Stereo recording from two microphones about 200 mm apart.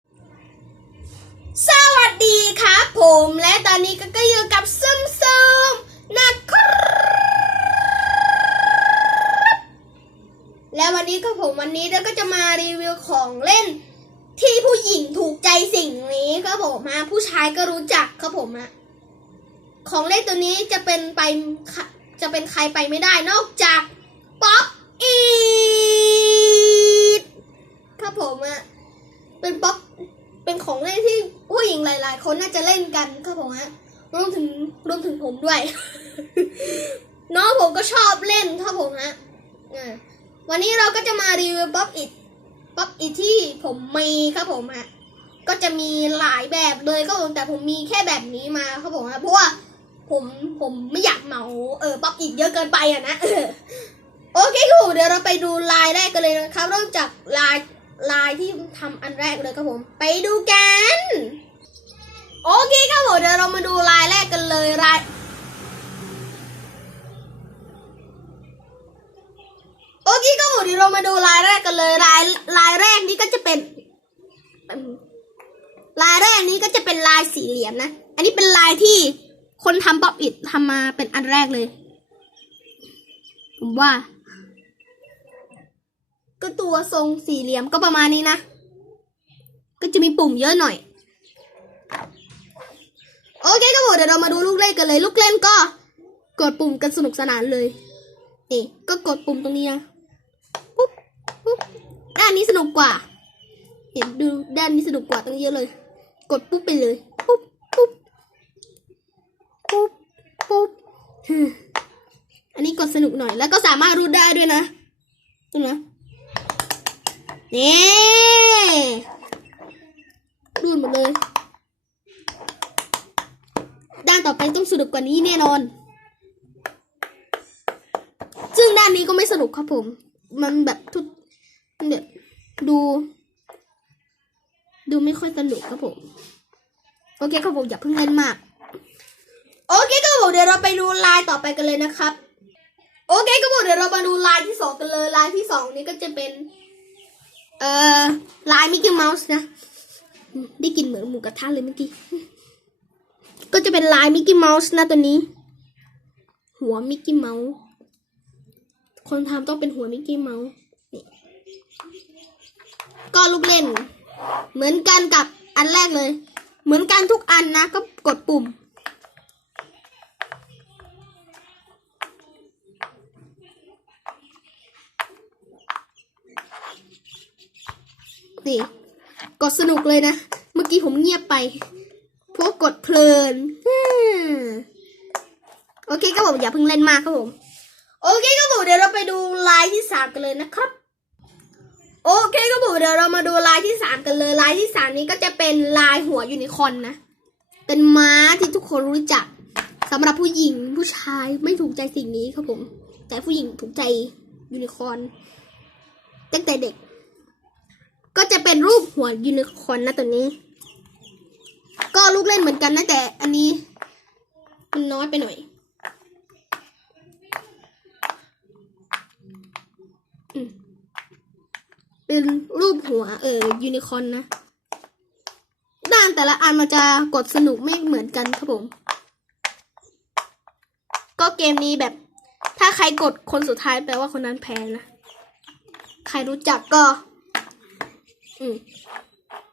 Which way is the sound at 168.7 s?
5° left (ahead or behind).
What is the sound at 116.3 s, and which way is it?
Typing, 15° left (ahead or behind).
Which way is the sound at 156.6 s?
25° left (ahead or behind).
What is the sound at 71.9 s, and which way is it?
Child singing, 5° left (ahead or behind).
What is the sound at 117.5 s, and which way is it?
Speech, 30° left (ahead or behind).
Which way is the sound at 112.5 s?
20° left (ahead or behind).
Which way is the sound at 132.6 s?
20° left (ahead or behind).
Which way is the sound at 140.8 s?
5° left (ahead or behind).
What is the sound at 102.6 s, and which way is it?
Speech, 20° left (ahead or behind).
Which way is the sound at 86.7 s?
20° left (ahead or behind).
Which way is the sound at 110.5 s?
15° left (ahead or behind).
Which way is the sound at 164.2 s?
20° left (ahead or behind).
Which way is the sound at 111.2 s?
20° left (ahead or behind).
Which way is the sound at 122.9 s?
25° left (ahead or behind).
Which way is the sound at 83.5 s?
10° left (ahead or behind).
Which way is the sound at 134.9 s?
25° left (ahead or behind).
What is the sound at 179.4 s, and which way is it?
A child's voice, 20° left (ahead or behind).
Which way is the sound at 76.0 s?
15° left (ahead or behind).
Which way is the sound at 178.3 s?
20° left (ahead or behind).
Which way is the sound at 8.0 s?
Centre (ahead or behind).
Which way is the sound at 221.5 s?
10° left (ahead or behind).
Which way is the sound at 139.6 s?
Centre (ahead or behind).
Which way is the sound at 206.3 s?
15° left (ahead or behind).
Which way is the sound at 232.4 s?
Centre (ahead or behind).